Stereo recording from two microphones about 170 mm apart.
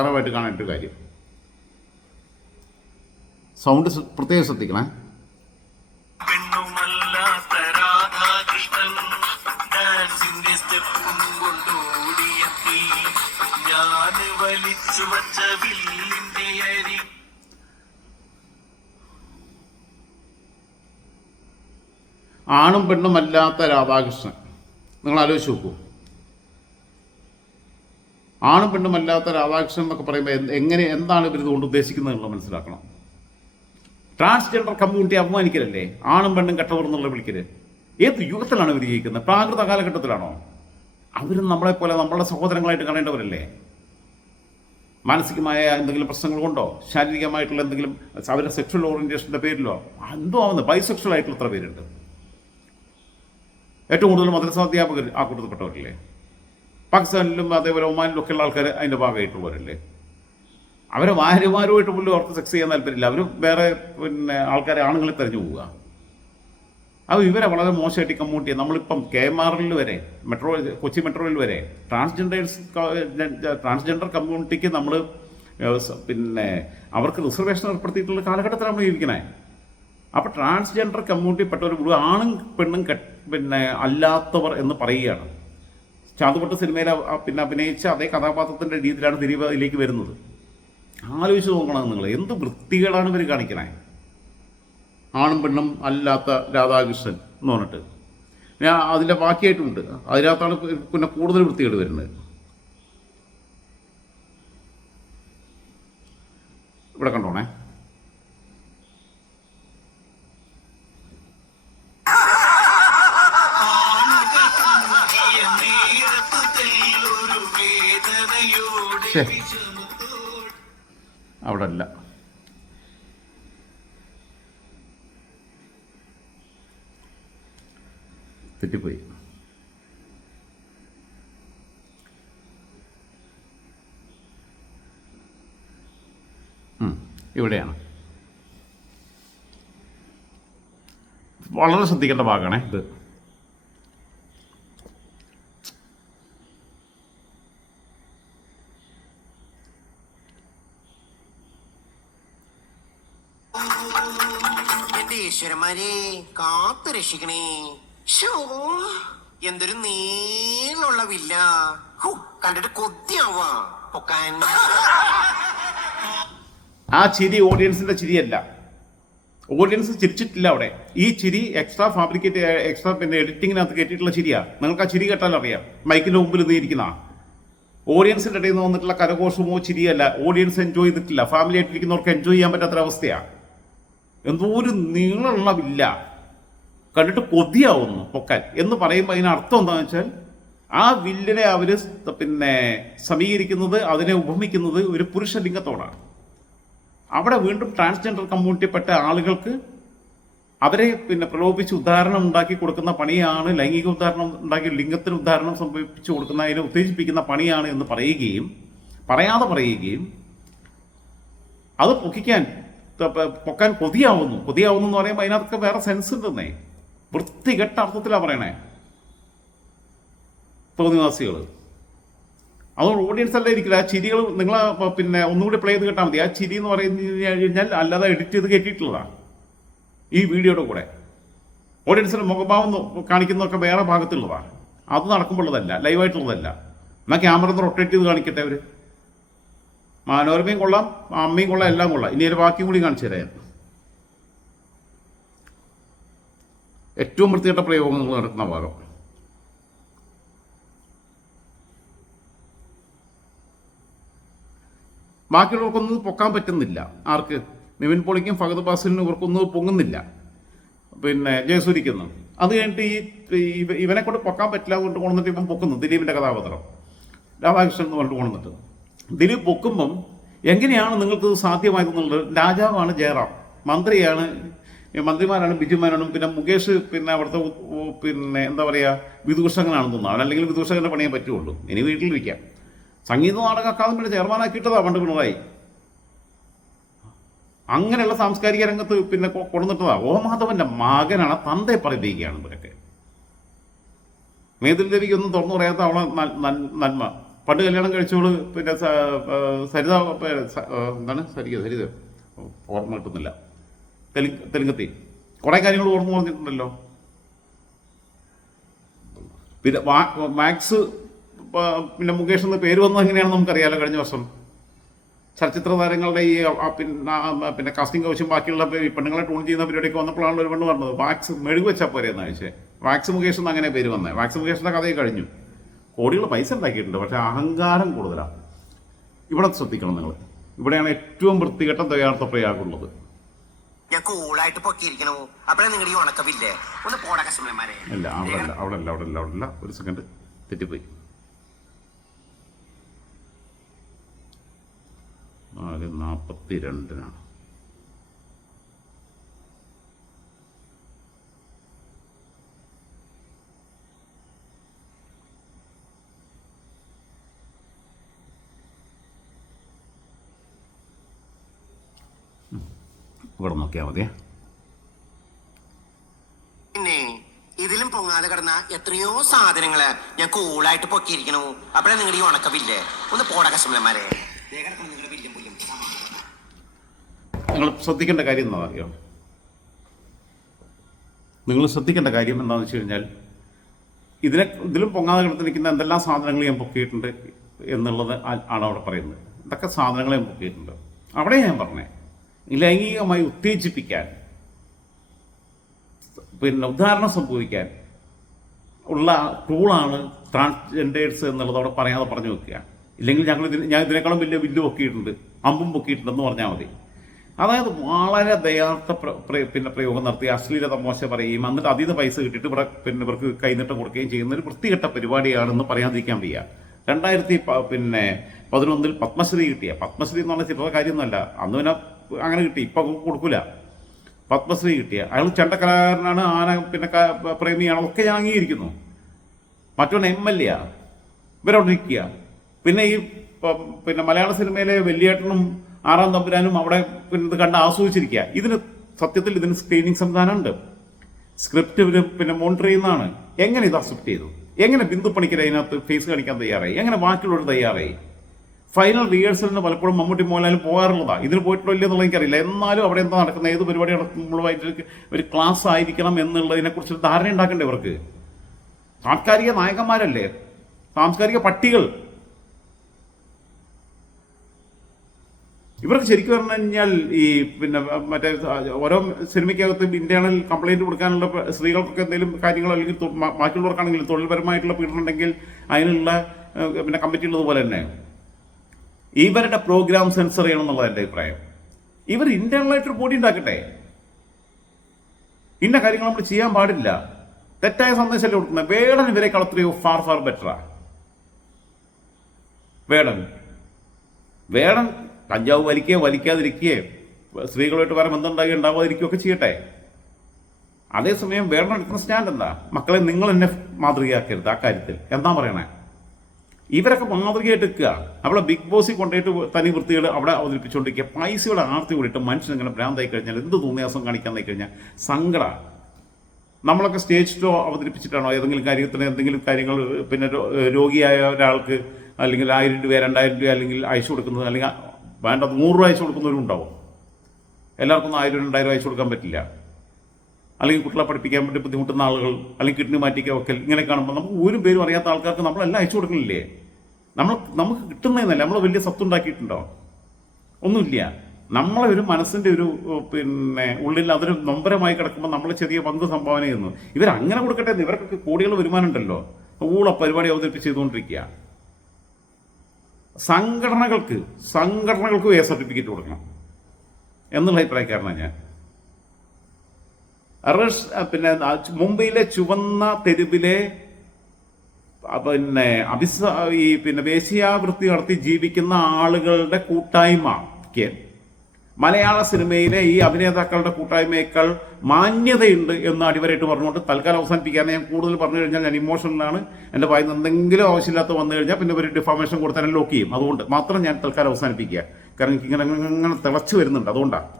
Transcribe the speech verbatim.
ായിട്ട് കാണാനൊരു കാര്യം, സൗണ്ട് പ്രത്യേകം ശ്രദ്ധിക്കണേ. ആണും പെണ്ണുമല്ലാത്ത രാധാകൃഷ്ണൻ, നിങ്ങൾ ആലോചിച്ച് നോക്കൂ. ആണും പെണ്ണുമല്ലാത്ത രാധാകൃഷ്ണൻ എന്നൊക്കെ പറയുമ്പോൾ എങ്ങനെ എന്താണ് ഇവർ ഇതുകൊണ്ട് ഉദ്ദേശിക്കുന്നത് എന്നുള്ളത് മനസ്സിലാക്കണം. ട്രാൻസ്ജെൻഡർ കമ്മ്യൂണിറ്റി അപമാനിക്കലല്ലേ ആണും പെണ്ണും കെട്ടവർ എന്നുള്ള വിളിക്കല്? ഏത് യുഗത്തിലാണ് ഇവർ ജീവിക്കുന്നത്? പ്രാകൃത കാലഘട്ടത്തിലാണോ? അവരും നമ്മളെപ്പോലെ നമ്മളുടെ സഹോദരങ്ങളായിട്ട് കാണേണ്ടവരല്ലേ? മാനസികമായ എന്തെങ്കിലും പ്രശ്നങ്ങൾ കൊണ്ടോ ശാരീരികമായിട്ടുള്ള എന്തെങ്കിലും അവരുടെ സെക്ഷൽ ഓറിയൻറ്റേഷൻ്റെ പേരിലോ എന്തോ ആവുന്നത് ബൈസെക്ഷൽ ആയിട്ടുള്ള എത്ര പേരുണ്ട്? ഏറ്റവും കൂടുതൽ മദ്രസാധ്യാപകർ ആ കൂട്ടത്തിൽപ്പെട്ടവരല്ലേ? പാകിസ്ഥാനിലും അതേപോലെ ഒമാനിലും ഒക്കെ ഉള്ള ആൾക്കാർ അതിൻ്റെ ഭാഗമായിട്ടുള്ളവരല്ലേ? അവരെ ഭാര്യമാരുമായിട്ട് പോലും അവർക്ക് സെക്സ് ചെയ്യാൻ താല്പര്യമില്ല. അവർ വേറെ പിന്നെ ആൾക്കാരെ ആണുങ്ങളെ തെരഞ്ഞു പോവുക. അത് ഇവരെ വളരെ മോശമായിട്ട് കമ്മ്യൂണിറ്റി. നമ്മളിപ്പം കെ എം ആറിൽ വരെ മെട്രോ കൊച്ചി മെട്രോയിൽ വരെ ട്രാൻസ്ജെൻഡേഴ്സ് ട്രാൻസ്ജെൻഡർ കമ്മ്യൂണിറ്റിക്ക് നമ്മൾ പിന്നെ അവർക്ക് റിസർവേഷൻ ഏർപ്പെടുത്തിയിട്ടുള്ള കാലഘട്ടത്തിലാണ് നമ്മൾ ജീവിക്കുന്നത്. അപ്പോൾ ട്രാൻസ്ജെൻഡർ കമ്മ്യൂണിറ്റി പെട്ടവർ മുഴുവൻ ആണും പെണ്ണും പിന്നെ അല്ലാത്തവർ എന്ന് പറയുകയാണ്. ചാന്തുപൊട്ട് സിനിമയിൽ പിന്നെ അഭിനയിച്ച അതേ കഥാപാത്രത്തിൻ്റെ രീതിയിലാണ് തിരികെയിലേക്ക് വരുന്നത്. ആലോചിച്ച് നോക്കണം നിങ്ങൾ, എന്ത് വൃത്തികളാണ് ഇവർ കാണിക്കണേ. ആണും പെണ്ണും അല്ലാത്ത രാധാകൃഷ്ണൻ എന്ന് പറഞ്ഞിട്ട് ഞാൻ അതിൻ്റെ ബാക്കിയായിട്ടുണ്ട്. അതിനകത്താണ് പിന്നെ കൂടുതൽ വൃത്തികേട് വരുന്നത്. ഇവിടെ കണ്ടോണേ. അവിടെ അല്ല, തെറ്റിപ്പോയി. ഇവിടെയാണ്. വളരെ ശ്രദ്ധിക്കേണ്ട ഭാഗമാണേ ഇത്. ഈശ്വരന്മാരെ കാത്തു രക്ഷിക്കണേ. എന്തൊരു നീളമുള്ള വില്ല, കണ്ടിട്ട് കൊതിയാവാ പൊക്കാൻ. ആ ചിരി ഓഡിയൻസിന്റെ ചിരിയല്ല, ഓഡിയൻസ് ചിരിച്ചിട്ടില്ല അവിടെ. ഈ ചിരി എക്സ്ട്രാ ഫാബ്രിക്കേറ്റ് എക്സ്ട്രാ പിന്നെ എഡിറ്റിങ്ങിനകത്ത് കയറ്റിയിട്ടുള്ള ചിരിയാണ്. നിങ്ങൾക്ക് ആ ചിരി കേട്ടാൽ അറിയാം. മൈക്കിൻ്റെ മുമ്പിൽ നീയിരിക്കുന്ന ഓഡിയൻസിൻ്റെ ഇടയിൽ നിന്ന് വന്നിട്ടുള്ള കരഘോഷമോ ചിരിയല്ല. ഓഡിയൻസ് എൻജോയ് ചെയ്തിട്ടില്ല. ഫാമിലി ആയിട്ടിരിക്കുന്നവർക്ക് എൻജോയ് ചെയ്യാൻ പറ്റാത്തൊരവസ്ഥയാണ്. എന്തോ ഒരു നീളമുള്ള വില്ല കണ്ടിട്ട് കൊതിയാവുന്നു പൊക്കാൻ എന്ന് പറയുമ്പോൾ അതിന് അർത്ഥം എന്താണെന്ന് വെച്ചാൽ ആ വില്ലിനെ അവർ പിന്നെ സമീകരിക്കുന്നത്, അതിനെ ഉപമിക്കുന്നത് ഒരു പുരുഷലിംഗത്തോടാണ്. അവിടെ വീണ്ടും ട്രാൻസ്ജെൻഡർ കമ്മ്യൂണിറ്റിപ്പെട്ട ആളുകൾക്ക് അവരെ പിന്നെ പ്രലോഭിപ്പിച്ച് ഉദാഹരണം ഉണ്ടാക്കി കൊടുക്കുന്ന പണിയാണ്, ലൈംഗിക ഉദാഹരണം ഉണ്ടാക്കി ലിംഗത്തിന് ഉദാഹരണം സംഭവിപ്പിച്ചു കൊടുക്കുന്ന, അതിനെ ഉത്തേജിപ്പിക്കുന്ന പണിയാണ് എന്ന് പറയുകയും പറയാതെ പറയുകയും അത് പൊക്കിക്കാൻ പൊക്കാൻ കൊതിയാവുന്നു കൊതിയാവുന്നു എന്ന് പറയുമ്പോൾ അതിനകത്തൊക്കെ വേറെ സെൻസ് ഉണ്ടെന്നേ. വൃത്തികെട്ട അർത്ഥത്തിലാണ് പറയണേ തോന്നിവാസികൾ. അതുകൊണ്ട് ഓഡിയൻസ് അല്ല ഇരിക്കില്ല. ആ ചിരികൾ നിങ്ങൾ പിന്നെ ഒന്നുകൂടി പ്ലേ ചെയ്ത് കേട്ടാൽ മതി. ആ ചിരി എന്ന് പറഞ്ഞു കഴിഞ്ഞാൽ അല്ലാതെ എഡിറ്റ് ചെയ്ത് കയറ്റിയിട്ടുള്ളതാണ് ഈ വീഡിയോയുടെ കൂടെ. ഓഡിയൻസിൻ്റെ മുഖഭാവം കാണിക്കുന്നതൊക്കെ വേറെ ഭാഗത്തുള്ളതാണ്. അത് നടക്കുമ്പോഴുള്ളതല്ല, ലൈവായിട്ടുള്ളതല്ല. എന്നാൽ ക്യാമറ ഒന്ന് റൊട്ടേറ്റ് ചെയ്ത് കാണിക്കട്ടെ അവർ. മനോരമയും കൊള്ളാം, അമ്മയും കൊള്ളാം, എല്ലാം കൊള്ളാം. ഇനി ഒരു ബാക്കിയും കൂടി കാണിച്ചു തരാം. ഏറ്റവും വൃത്തികെട്ട പ്രയോഗങ്ങൾ നടക്കുന്ന ഭാഗം. ബാക്കിയുള്ളവർക്കൊന്നും പൊക്കാൻ പറ്റുന്നില്ല. ആർക്ക്? നിവിൻ പോളിക്കും ഫഹദ് ഫാസിലിനും ഇവർക്കൊന്നും പൊങ്ങുന്നില്ല, പിന്നെ ജയസൂരിക്കൊന്നും. അത് കഴിഞ്ഞിട്ട് ഈ ഇവനെ കൊണ്ട് പൊക്കാൻ പറ്റില്ല കൊണ്ട് കൊണ്ടിട്ട് ഇപ്പം പൊക്കുന്നു. ദിലീപിൻ്റെ കഥാപാത്രം രാധാകൃഷ്ണൻ എന്ന് പറഞ്ഞിട്ട് കൊണ്ടിട്ട് ദിലീപ് പൊക്കുമ്പം എങ്ങനെയാണ് നിങ്ങൾക്ക് സാധ്യമായതെന്നുള്ളത്? രാജാവാണ് ജയറാം, മന്ത്രിയാണ് മന്ത്രിമാരാണ് ബിജു മേനോനും, പിന്നെ മുകേഷ് പിന്നെ അവിടുത്തെ പിന്നെ എന്താ പറയുക വിദൂഷകനാണെന്ന് തോന്നുന്നു. അവനല്ലെങ്കിൽ വിദൂഷകനെ പണിയാൻ പറ്റുള്ളൂ. ഇനി വീട്ടിലിരിക്കാം. സംഗീത നാടക അക്കാദമിയുടെ ചെയർമാനാക്കിയിട്ടതാണ് പണ്ട് പിണറായി. അങ്ങനെയുള്ള സാംസ്കാരിക രംഗത്ത് പിന്നെ കൊണ്ടുവന്നിട്ടതാണ്. ഓമാധവന്റെ മകനാണ്, തന്തയെ പറയിപ്പിക്കുകയാണ് ഇവരൊക്കെ. മേതുൽ ദേവിക്ക് ഒന്നും തുറന്നു പറയാത്ത അവളെ നന്മ. പണ്ട് കല്യാണം കഴിച്ചവള് പിന്നെ സരിത എന്താണ് സരിത സരിത ഓർമ്മ കിട്ടുന്നില്ല, തെലുങ്ക് തെലുങ്കത്തി കുറേ കാര്യങ്ങൾ ഓർമ്മ പറഞ്ഞിട്ടുണ്ടല്ലോ. പിന്നെ മാക്സ് പിന്നെ മുകേഷ് എന്ന പേര് വന്നത് എങ്ങനെയാണെന്ന് നമുക്കറിയാലോ. കഴിഞ്ഞ വർഷം ചലച്ചിത്ര താരങ്ങളുടെ ഈ പിന്നെ പിന്നെ കാസ്റ്റിംഗ് കൗച്ചും ബാക്കിയുള്ള പെണ്ണുങ്ങളെ ട്യൂൺ ചെയ്യുന്ന പരിപാടിയൊക്കെ വന്നപ്പോഴാണ് ഒരു പെണ്ണ് പറഞ്ഞത് വാക്സ് മെഴുകു വെച്ചാൽ പോരെ എന്ന് ചോദിച്ചേ. വാക്സ് മുകേഷ് എന്ന് അങ്ങനെ പേര് വന്നേ. വാക്സ് മുകേഷിൻ്റെ കഥയെ കഴിഞ്ഞു. കോടികൾ പൈസ ഉണ്ടാക്കിയിട്ടുണ്ട്, പക്ഷേ അഹങ്കാരം കൂടുതലാണ്. ഇവിടെ ശ്രദ്ധിക്കണം നിങ്ങൾ. ഇവിടെയാണ് ഏറ്റവും വൃത്തികെട്ട തയ്യാർത്ഥ പ്രയാഗമുള്ളത്. അല്ല അവിടെ അല്ല അവിടെ അല്ല അവിടെ അല്ല അവിടെ അല്ല ഒരു സെക്കൻഡ് തെറ്റിപ്പോയി. നാല് നാൽപ്പത്തി രണ്ടിനാണ്. ഇവിടെ നോക്കിയാൽ മതിയേ. പിന്നെ ഇതിലും പൊങ്ങാതെ കിടന്ന എത്രയോ സാധനങ്ങള് ഞാൻ കൂളായിട്ട് പൊക്കിയിരിക്കണു. അപ്പഴേ നിങ്ങളുടെ ഈ ഉണക്കവില്ലേ ഒന്ന് പോടാ കസ്റ്റമർമാരെ. നിങ്ങൾ ശ്രദ്ധിക്കേണ്ട കാര്യം എന്താ അറിയോ? നിങ്ങൾ ശ്രദ്ധിക്കേണ്ട കാര്യം എന്താണെന്ന് വെച്ച് കഴിഞ്ഞാൽ ഇതിനെ ഇതിലും പൊങ്ങാതെ കിടന്നിരിക്കുന്ന എന്തെല്ലാം സാധനങ്ങൾ ഞാൻ പൊക്കിയിട്ടുണ്ട് എന്നുള്ളത് ആണ് അവിടെ പറയുന്നത്. ഇതൊക്കെ സാധനങ്ങൾ ഞാൻ പൊക്കിയിട്ടുണ്ട്. അവിടെ ഞാൻ പറഞ്ഞേ ലൈംഗികമായി ഉത്തേജിപ്പിക്കാൻ, പിന്നെ ഉദാഹരണം സംഭവിക്കാൻ ഉള്ള ടൂളാണ് ട്രാൻസ്ജെൻഡേഴ്സ് എന്നുള്ളത് അവിടെ പറയാതെ പറഞ്ഞു വെക്കുക. ഇല്ലെങ്കിൽ ഞങ്ങൾ ഇതിന് ഞാൻ ഇതിനേക്കാളും വലിയ വില്ല് പൊക്കിയിട്ടുണ്ട്, അമ്പും പൊക്കിയിട്ടുണ്ടെന്ന് പറഞ്ഞാൽ മതി. അതായത് വളരെ ദയാർത്ഥ പിന്നെ പ്രയോഗം നടത്തി അശ്ലീലത മോശ പറയുകയും എന്നിട്ട് അതീത പൈസ കിട്ടിയിട്ട് ഇവിടെ പിന്നെ ഇവർക്ക് കൈനീട്ടം കൊടുക്കുകയും ചെയ്യുന്ന ഒരു വൃത്തികെട്ട പരിപാടിയാണെന്ന് പറയാതിരിക്കാൻ വയ്യ. രണ്ടായിരത്തി പിന്നെ പതിനൊന്നിൽ പത്മശ്രീ കിട്ടിയ പത്മശ്രീ എന്ന് പറഞ്ഞാൽ ചില്ലറ കാര്യമൊന്നുമല്ല. അന്ന് പിന്നെ അങ്ങനെ കിട്ടി, ഇപ്പം കൊടുക്കില്ല. പത്മശ്രീ കിട്ടിയ അയാൾ ചെണ്ടക്കലാകാരനാണ്, ആന പിന്നെ പ്രേമിയാണ്, ഒക്കെ ഞാൻ അംഗീകരിക്കുന്നു. മറ്റൊന്ന് എം എൽ എ ആണ്, ഇവരവിടെ നിൽക്കുക. പിന്നെ ഈ പിന്നെ മലയാള സിനിമയിലെ വലിയേട്ടനും ആറാം തമ്പുരാനും അവിടെ പിന്നെ ഇത് കണ്ട് ആസ്വദിച്ചിരിക്കുക. ഇതിന് സത്യത്തിൽ ഇതിന് സ്ക്രീനിങ് സംവിധാനമുണ്ട്, സ്ക്രിപ്റ്റ് ഇവർ പിന്നെ മോണിറ്റർ ചെയ്യുന്നതാണ്. എങ്ങനെ ഇത് അക്സെപ്റ്റ് ചെയ്തു? എങ്ങനെ ബിന്ദു പണിക്കർ അതിനകത്ത് ഫേസ് കാണിക്കാൻ തയ്യാറായി? എങ്ങനെ ബാക്കിയുള്ളവർ തയ്യാറായി? ഫൈനൽ റിഹേഴ്സലിന് പലപ്പോഴും മമ്മൂട്ടി മോഹൻലാലും പോകാറുള്ളതാണ്. ഇതിന് പോയിട്ടുള്ളൂ എന്നുള്ളത് എനിക്കറിയില്ല. എന്നാലും അവിടെ എന്താ നടക്കുന്നത്, ഏത് പരിപാടി നടക്കുമ്പോഴായിട്ട് ഒരു ക്ലാസ് ആയിരിക്കണം എന്നുള്ളതിനെക്കുറിച്ച് ധാരണ ഉണ്ടാക്കണ്ടേ ഇവർക്ക്? സാംസ്കാരിക നായകന്മാരല്ലേ, സാംസ്കാരിക പട്ടികൾ. ഇവർക്ക് ശരിക്കും പറഞ്ഞു കഴിഞ്ഞാൽ ഈ പിന്നെ മറ്റേ ഓരോ സിനിമയ്ക്കകത്ത് ഇന്റേണൽ കംപ്ലൈന്റ് കൊടുക്കാനുള്ള സ്ത്രീകൾക്കൊക്കെ എന്തെങ്കിലും കാര്യങ്ങൾ അല്ലെങ്കിൽ ബാക്കിയുള്ളവർക്കാണെങ്കിലും തൊഴിൽപരമായിട്ടുള്ള പീഡനം ഉണ്ടെങ്കിൽ അതിനുള്ള പിന്നെ കമ്മിറ്റി ഉള്ളതുപോലെ തന്നെ ഇവരുടെ പ്രോഗ്രാം സെൻസർ ചെയ്യണം എന്നുള്ളത് എൻ്റെ അഭിപ്രായം. ഇവർ ഇന്റേണലായിട്ടൊരു ബോഡി ഉണ്ടാക്കട്ടെ. ഇന്ന കാര്യങ്ങൾ നമ്മൾ ചെയ്യാൻ പാടില്ല, തെറ്റായ സന്ദേശമല്ലേ കൊടുക്കുന്നത്. വേടൻ ഇവരെക്കാൾ എത്രയോ ഫാർ ഫാർ ബെറ്ററാ. വേടൻ വേടൻ കഞ്ചാവ് വലിക്കുകയോ വലിക്കാതിരിക്കുകയോ സ്ത്രീകളുമായിട്ട് വേറെ ബന്ധം ഉണ്ടാകുകയോ ഉണ്ടാവാതിരിക്കുകയൊക്കെ ചെയ്യട്ടെ. അതേസമയം വേടൻ എടുക്കുന്ന സ്റ്റാൻഡ് എന്താ? മക്കളെ നിങ്ങൾ എന്നെ മാതൃകയാക്കരുത് ആ കാര്യത്തിൽ. എന്താ പറയണേ? ഇവരൊക്കെ മാതൃകയായിട്ട് എടുക്കുക. അവിടെ ബിഗ് ബോസിൽ കൊണ്ടുപോയിട്ട് തനി വൃത്തികൾ അവിടെ അവതരിപ്പിച്ചുകൊണ്ടിരിക്കുക. പൈസയുടെ ആർത്തി കൂടിയിട്ട് മനുഷ്യൻ ഇങ്ങനെ ഭ്രാന്തായി കഴിഞ്ഞാൽ, എന്ത് തോന്നിയാസം കാണിക്കാന്നായി കഴിഞ്ഞാൽ സങ്കടമാണ്. നമ്മളൊക്കെ സ്റ്റേജ് ഷോ അവതരിപ്പിച്ചിട്ടാണോ ഏതെങ്കിലും കാര്യത്തിന് എന്തെങ്കിലും കാര്യങ്ങൾ പിന്നെ രോഗിയായ ഒരാൾക്ക് അല്ലെങ്കിൽ ആയിരം രൂപ രണ്ടായിരം രൂപ അല്ലെങ്കിൽ അയച്ചു കൊടുക്കുന്നത്, അല്ലെങ്കിൽ വേണ്ട നൂറ് രൂപ അയച്ചു കൊടുക്കുന്നവരും ഉണ്ടാവും. എല്ലാവർക്കും ഒന്നും ആയിരം രണ്ടായിരം അയച്ചു കൊടുക്കാൻ പറ്റില്ല. അല്ലെങ്കിൽ കുട്ടികളെ പഠിപ്പിക്കാൻ വേണ്ടി ബുദ്ധിമുട്ടുന്ന ആളുകൾ, അല്ലെങ്കിൽ കിഡ്നി മാറ്റിക്കാൻ വെക്കൽ, ഇങ്ങനെ കാണുമ്പോൾ നമുക്ക് ഒരു പേരും അറിയാത്ത ആൾക്കാർക്ക് നമ്മളെല്ലാം അയച്ചു കൊടുക്കണില്ലേ? നമ്മൾ നമുക്ക് കിട്ടുന്നതെന്നല്ല, നമ്മൾ വലിയ സത്തുണ്ടാക്കിയിട്ടുണ്ടോ? ഒന്നുമില്ല. നമ്മളെ ഒരു മനസ്സിൻ്റെ ഒരു പിന്നെ ഉള്ളിൽ അതൊരു നൊമ്പരമായി കിടക്കുമ്പോൾ നമ്മൾ ചെറിയ പങ്ക് സംഭാവന ചെയ്യുന്നു. ഇവരങ്ങനെ കൊടുക്കട്ടെ, ഇവർക്കൊക്കെ കോടികൾ വരുമാനം ഉണ്ടല്ലോ, ഊള പരിപാടി അവതരിപ്പിച്ച് ചെയ്തുകൊണ്ടിരിക്കുക. സംഘടനകൾക്ക് സംഘടനകൾക്ക് എ സർട്ടിഫിക്കറ്റ് കൊടുക്കണം എന്നുള്ള അഭിപ്രായക്കാരനാണ് ഞാൻ. പിന്നെ മുംബൈയിലെ ചുവന്ന തെരുവിലെ പിന്നെ അഭിസ ഈ പിന്നെ വേശ്യാവൃത്തി നടത്തി ജീവിക്കുന്ന ആളുകളുടെ കൂട്ടായ്മയ്ക്ക് മലയാള സിനിമയിലെ ഈ അഭിനേതാക്കളുടെ കൂട്ടായ്മയേക്കാൾ മാന്യതയുണ്ട് എന്ന് അടിവരായിട്ട് പറഞ്ഞുകൊണ്ട് തൽക്കാലം അവസാനിപ്പിക്കാൻ. ഞാൻ കൂടുതൽ പറഞ്ഞു കഴിഞ്ഞാൽ ഞാൻ ഇമോഷണലാണ്. എൻ്റെ വായിൽ നിന്ന് എന്തെങ്കിലും ആവശ്യമില്ലാത്ത വന്നു കഴിഞ്ഞാൽ പിന്നെ ഒരു ഡിഫോമേഷൻ കൊടുത്താൽ ലോക്ക് ചെയ്യും. അതുകൊണ്ട് മാത്രം ഞാൻ തൽക്കാലം അവസാനിപ്പിക്കുക. കാരണം എനിക്ക് ഇങ്ങനെ ഇങ്ങനെ തിളച്ചു വരുന്നുണ്ട്. അതുകൊണ്ടാണ്.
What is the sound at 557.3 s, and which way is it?
A man's voice, 10° left (ahead or behind).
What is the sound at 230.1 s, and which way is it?
A man's voice, 5° left (ahead or behind).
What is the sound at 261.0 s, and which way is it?
A man's voice, 10° left (ahead or behind).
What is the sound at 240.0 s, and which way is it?
A man's voice, 5° left (ahead or behind).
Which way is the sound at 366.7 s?
25° left (ahead or behind).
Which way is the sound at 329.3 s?
20° left (ahead or behind).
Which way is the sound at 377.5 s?
5° right (ahead or behind).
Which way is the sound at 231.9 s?
5° left (ahead or behind).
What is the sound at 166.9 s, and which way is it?
A man's voice, 5° left (ahead or behind).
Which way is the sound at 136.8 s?
15° right (ahead or behind).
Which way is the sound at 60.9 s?
5° left (ahead or behind).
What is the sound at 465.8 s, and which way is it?
A man's voice, 10° left (ahead or behind).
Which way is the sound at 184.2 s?
5° left (ahead or behind).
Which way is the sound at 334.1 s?
20° left (ahead or behind).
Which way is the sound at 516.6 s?
10° left (ahead or behind).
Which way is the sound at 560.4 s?
10° left (ahead or behind).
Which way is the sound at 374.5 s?
45° right (ahead or behind).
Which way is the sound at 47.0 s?
5° left (ahead or behind).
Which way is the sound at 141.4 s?
5° right (ahead or behind).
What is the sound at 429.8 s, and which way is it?
A man's voice, 10° left (ahead or behind).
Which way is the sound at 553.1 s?
10° left (ahead or behind).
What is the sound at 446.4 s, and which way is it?
A man's voice, 10° left (ahead or behind).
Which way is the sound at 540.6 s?
10° left (ahead or behind).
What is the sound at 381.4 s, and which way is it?
A man's voice, 35° left (ahead or behind).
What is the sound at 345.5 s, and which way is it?
Speech, 5° left (ahead or behind).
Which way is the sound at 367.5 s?
25° left (ahead or behind).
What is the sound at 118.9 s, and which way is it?
Speech, 10° right (ahead or behind).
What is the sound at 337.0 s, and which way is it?
Speech, centre (ahead or behind).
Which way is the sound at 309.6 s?
10° left (ahead or behind).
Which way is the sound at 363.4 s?
15° left (ahead or behind).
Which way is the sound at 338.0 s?
10° left (ahead or behind).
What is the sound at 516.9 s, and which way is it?
A man's voice, 5° left (ahead or behind).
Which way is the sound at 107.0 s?
5° left (ahead or behind).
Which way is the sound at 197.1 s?
5° left (ahead or behind).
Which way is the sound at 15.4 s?
20° right (ahead or behind).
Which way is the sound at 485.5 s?
10° left (ahead or behind).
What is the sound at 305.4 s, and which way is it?
A man's voice, 5° left (ahead or behind).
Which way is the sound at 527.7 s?
10° left (ahead or behind).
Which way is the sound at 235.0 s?
5° left (ahead or behind).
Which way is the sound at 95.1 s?
Centre (ahead or behind).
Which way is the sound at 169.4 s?
5° left (ahead or behind).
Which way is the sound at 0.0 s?
10° left (ahead or behind).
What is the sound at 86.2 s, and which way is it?
Speech, 10° left (ahead or behind).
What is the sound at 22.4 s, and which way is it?
A man's voice, 10° left (ahead or behind).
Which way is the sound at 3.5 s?
30° left (ahead or behind).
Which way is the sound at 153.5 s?
20° left (ahead or behind).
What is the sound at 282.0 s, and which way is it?
A man's voice, 5° left (ahead or behind).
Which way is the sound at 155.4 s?
30° left (ahead or behind).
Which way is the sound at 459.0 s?
10° left (ahead or behind).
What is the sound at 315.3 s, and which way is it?
A man's voice, 5° left (ahead or behind).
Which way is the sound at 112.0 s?
15° left (ahead or behind).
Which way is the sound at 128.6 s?
15° right (ahead or behind).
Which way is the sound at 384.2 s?
10° left (ahead or behind).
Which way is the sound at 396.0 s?
10° left (ahead or behind).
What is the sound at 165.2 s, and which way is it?
Snicker, 45° right (ahead or behind).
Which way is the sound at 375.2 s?
50° right (ahead or behind).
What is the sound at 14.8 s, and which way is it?
Music, 15° left (ahead or behind).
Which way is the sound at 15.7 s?
5° right (ahead or behind).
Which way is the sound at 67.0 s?
5° left (ahead or behind).